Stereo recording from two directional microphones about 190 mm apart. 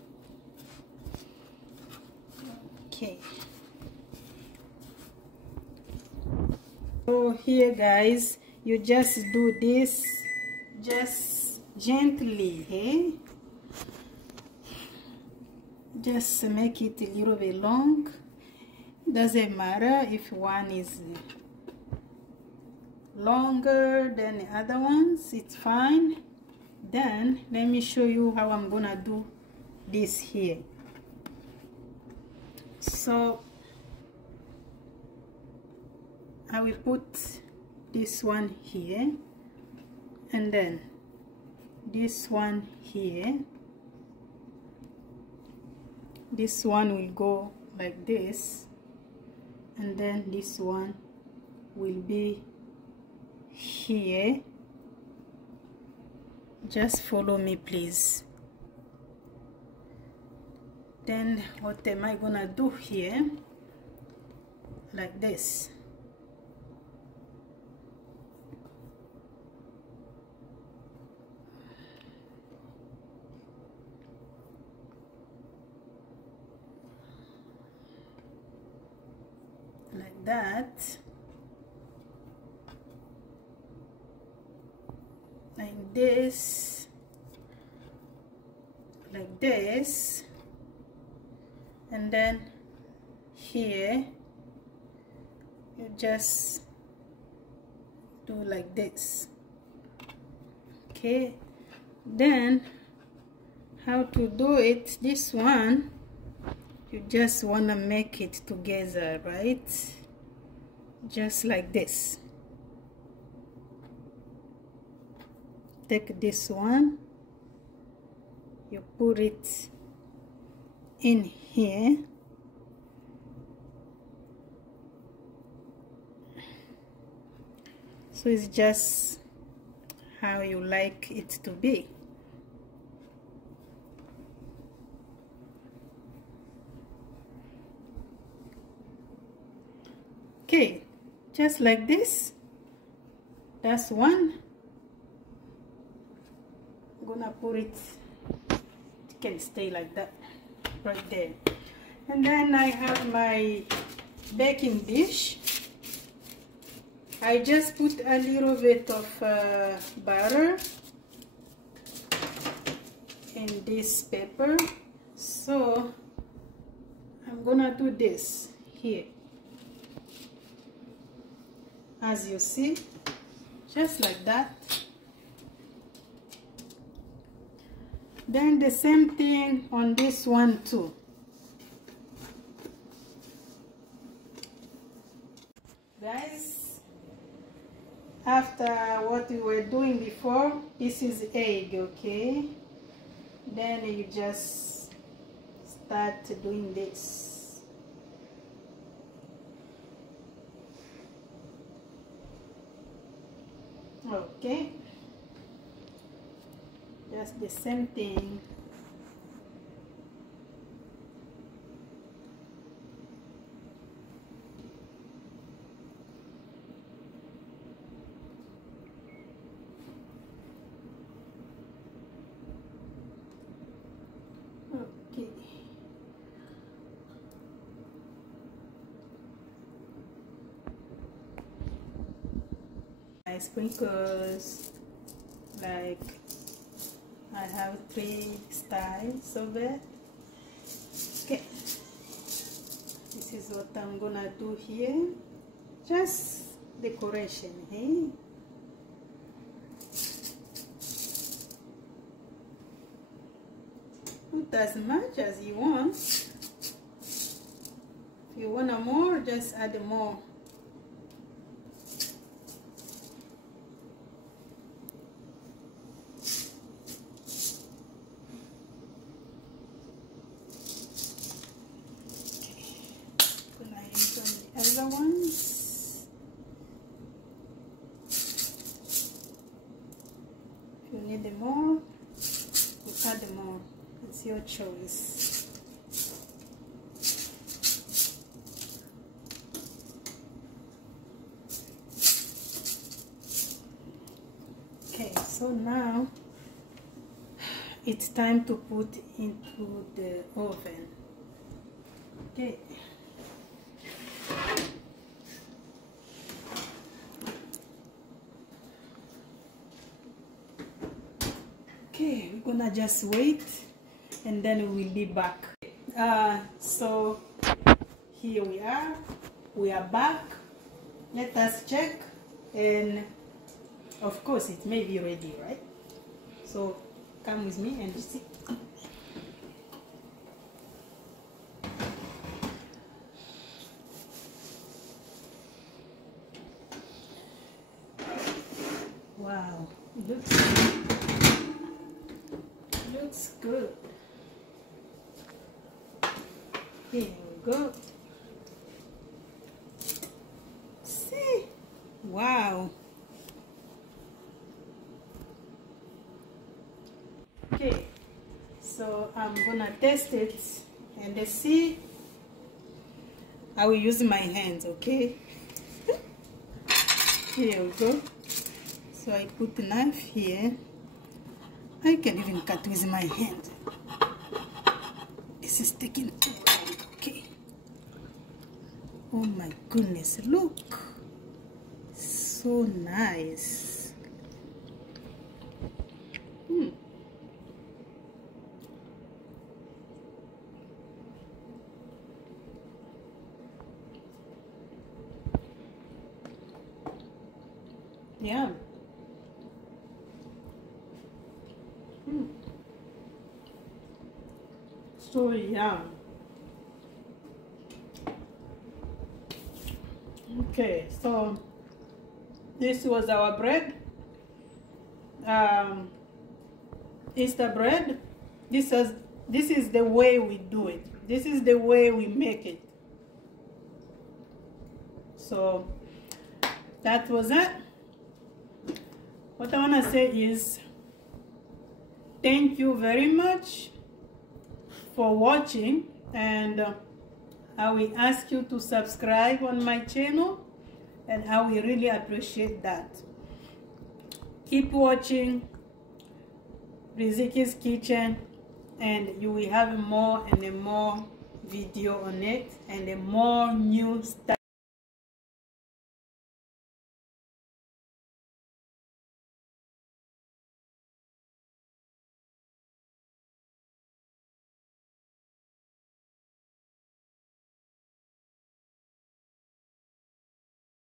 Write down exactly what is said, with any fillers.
Okay. So here guys, you just do this just gently, hey? Just make it a little bit long. Doesn't matter if one is longer than the other ones, it's fine. Then let me show you how I'm gonna do this here. So I will put this one here, and then this one here. This one will go like this, and then this one will be here. Just follow me please. Then what am I gonna do here? Like this. Like that. Like this. Like this. And then here you just do like this. Okay, then how to do it? This one you just want to make it together, right? Just like this. Take this one, you put it in here, so it's just how you like it to be. Okay, just like this. That's one. I'm gonna put it, it can stay like that right there. And then I have my baking dish. I just put a little bit of uh, butter in this paper. So I'm gonna do this here. As you see, just like that. Then the same thing on this one too. Guys, after what we were doing before, this is egg, okay? Then you just start doing this. Okay. Just the same thing. Okay. I sprinkles like I have three styles of it. Okay, this is what I'm gonna do here. Just decoration, hey? Put as much as you want. If you want more, just add more. Other ones, if you need more, you add more. It's your choice. Okay, so now it's time to put into the oven. Okay. Okay, we're gonna just wait and then we'll be back. Uh, so here we are, we are back. Let us check, and of course it may be ready, right? So come with me and see. Wow, it looks looks good. Here we go. See? Wow. Okay, so I'm gonna test it and let's see. I will use my hands, okay? Here we go. So I put the knife here. I can even cut with my hand. This is taking too long, okay? Oh my goodness, look. So nice. Hmm. Yeah. Mm. So yum. Okay, so this was our bread, um, Easter bread. This is this is the way we do it. This is the way we make it. So that was it. What I want to say is thank you very much for watching, and uh, I will ask you to subscribe on my channel, and I will really appreciate that. Keep watching Riziki's Kitchen, and you will have more and more video on it, and more new stuff.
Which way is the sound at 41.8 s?
55° left (ahead or behind).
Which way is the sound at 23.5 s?
60° left (ahead or behind).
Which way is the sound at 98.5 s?
65° left (ahead or behind).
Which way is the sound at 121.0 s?
50° left (ahead or behind).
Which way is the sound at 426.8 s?
40° left (ahead or behind).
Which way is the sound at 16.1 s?
60° left (ahead or behind).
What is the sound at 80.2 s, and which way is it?
Speech, 75° left (ahead or behind).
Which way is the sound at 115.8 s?
45° left (ahead or behind).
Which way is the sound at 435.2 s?
40° left (ahead or behind).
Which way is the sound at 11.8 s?
40° left (ahead or behind).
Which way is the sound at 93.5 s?
70° left (ahead or behind).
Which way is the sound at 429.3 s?
40° left (ahead or behind).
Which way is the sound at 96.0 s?
65° left (ahead or behind).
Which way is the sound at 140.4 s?
65° left (ahead or behind).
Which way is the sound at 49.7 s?
50° left (ahead or behind).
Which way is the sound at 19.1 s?
60° left (ahead or behind).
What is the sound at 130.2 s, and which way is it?
A woman's voice, 55° left (ahead or behind).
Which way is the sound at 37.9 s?
60° left (ahead or behind).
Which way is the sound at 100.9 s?
65° left (ahead or behind).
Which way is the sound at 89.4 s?
80° left.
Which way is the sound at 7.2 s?
55° left (ahead or behind).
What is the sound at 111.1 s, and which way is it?
A woman's voice, 55° left (ahead or behind).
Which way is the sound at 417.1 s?
40° left (ahead or behind).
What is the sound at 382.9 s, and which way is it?
A woman's voice, 55° left (ahead or behind).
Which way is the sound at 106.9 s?
60° left (ahead or behind).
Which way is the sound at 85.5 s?
80° left.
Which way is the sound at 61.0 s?
70° left (ahead or behind).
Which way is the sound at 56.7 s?
70° left (ahead or behind).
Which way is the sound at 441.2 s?
40° left (ahead or behind).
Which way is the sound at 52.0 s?
50° left (ahead or behind).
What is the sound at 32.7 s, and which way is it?
Speech, 75° left (ahead or behind).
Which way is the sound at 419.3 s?
35° left (ahead or behind).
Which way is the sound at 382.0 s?
55° left (ahead or behind).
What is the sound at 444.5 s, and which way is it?
A woman's voice, 45° left (ahead or behind).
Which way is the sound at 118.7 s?
60° left (ahead or behind).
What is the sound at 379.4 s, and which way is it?
A woman's voice, 55° left (ahead or behind).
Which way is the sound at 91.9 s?
75° left (ahead or behind).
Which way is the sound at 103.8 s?
60° left (ahead or behind).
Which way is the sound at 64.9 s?
75° left (ahead or behind).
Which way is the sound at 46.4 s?
45° left (ahead or behind).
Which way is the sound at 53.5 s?
55° left (ahead or behind).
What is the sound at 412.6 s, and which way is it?
Speech, 30° left (ahead or behind).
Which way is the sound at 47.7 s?
55° left (ahead or behind).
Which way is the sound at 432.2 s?
40° left (ahead or behind).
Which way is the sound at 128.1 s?
55° left (ahead or behind).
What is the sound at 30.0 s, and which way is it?
A woman's voice, 45° left (ahead or behind).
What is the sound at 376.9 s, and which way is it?
Cutlery, 55° left (ahead or behind).